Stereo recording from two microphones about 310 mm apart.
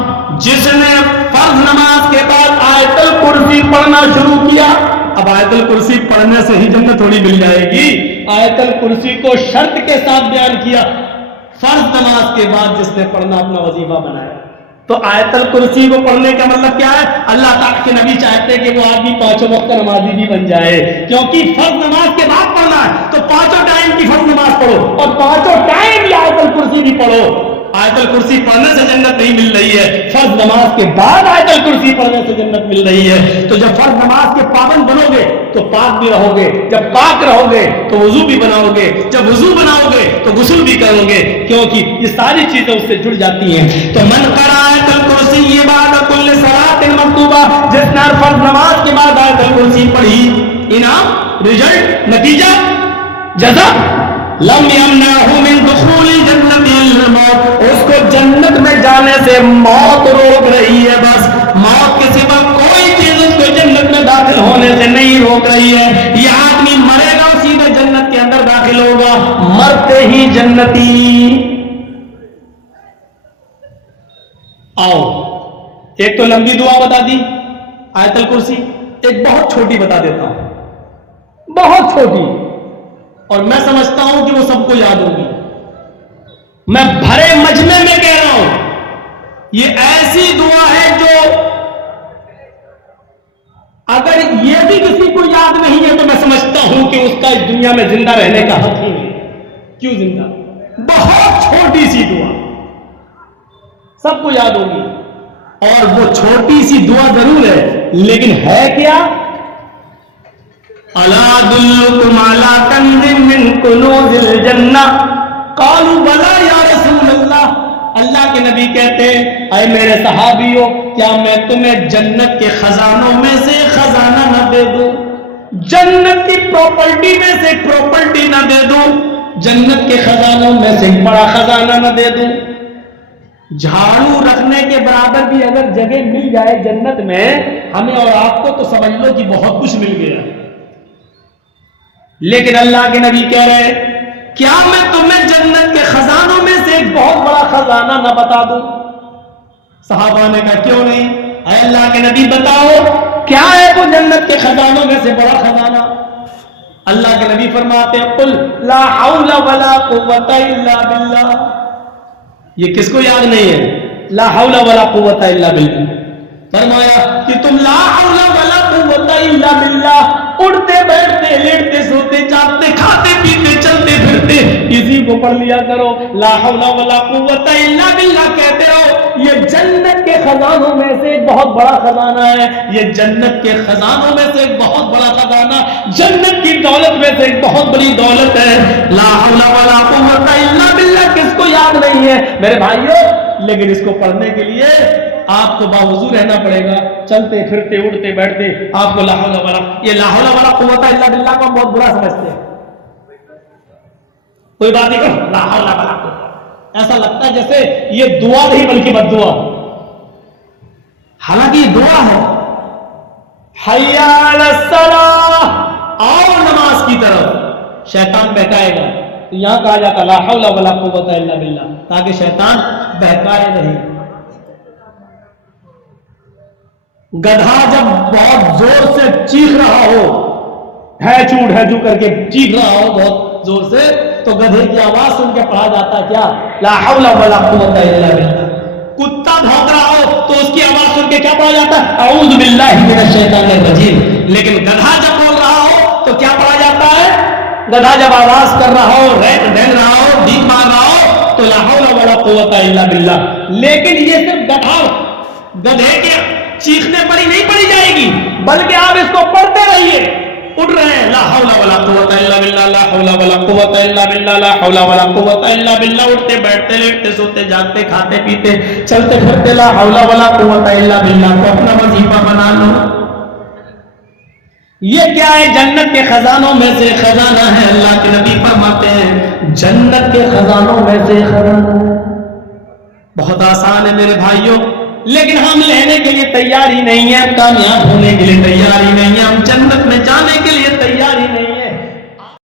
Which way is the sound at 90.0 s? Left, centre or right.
Left.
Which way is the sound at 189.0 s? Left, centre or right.
Left.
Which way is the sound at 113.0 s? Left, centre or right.
Left.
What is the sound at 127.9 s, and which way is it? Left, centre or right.
A man's voice, right.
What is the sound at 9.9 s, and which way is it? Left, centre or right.
A man's voice, centre.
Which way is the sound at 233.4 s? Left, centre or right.
Left.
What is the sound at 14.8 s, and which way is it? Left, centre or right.
A woman's voice, centre.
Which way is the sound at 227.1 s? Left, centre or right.
Right.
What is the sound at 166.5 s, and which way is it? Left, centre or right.
A man's voice, left.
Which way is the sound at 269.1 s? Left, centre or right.
Centre.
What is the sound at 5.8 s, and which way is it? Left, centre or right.
A man's voice, right.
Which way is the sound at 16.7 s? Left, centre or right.
Right.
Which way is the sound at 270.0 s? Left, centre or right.
Centre.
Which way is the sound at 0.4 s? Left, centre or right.
Left.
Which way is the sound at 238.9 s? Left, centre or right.
Right.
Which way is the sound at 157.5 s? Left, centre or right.
Left.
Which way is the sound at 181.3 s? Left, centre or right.
Centre.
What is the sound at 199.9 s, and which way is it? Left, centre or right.
Mantra, left.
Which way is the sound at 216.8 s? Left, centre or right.
Right.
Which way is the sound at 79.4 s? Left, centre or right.
Left.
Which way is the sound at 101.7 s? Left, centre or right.
Left.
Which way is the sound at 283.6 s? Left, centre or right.
Right.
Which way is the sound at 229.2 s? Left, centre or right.
Right.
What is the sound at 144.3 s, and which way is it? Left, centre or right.
Speech, left.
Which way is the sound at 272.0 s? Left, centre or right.
Right.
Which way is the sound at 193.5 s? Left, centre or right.
Right.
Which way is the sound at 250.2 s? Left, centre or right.
Right.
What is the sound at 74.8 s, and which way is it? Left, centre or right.
A woman's voice, centre.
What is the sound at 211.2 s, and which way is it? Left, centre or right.
A man's voice, left.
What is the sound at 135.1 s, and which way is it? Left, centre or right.
Speech, left.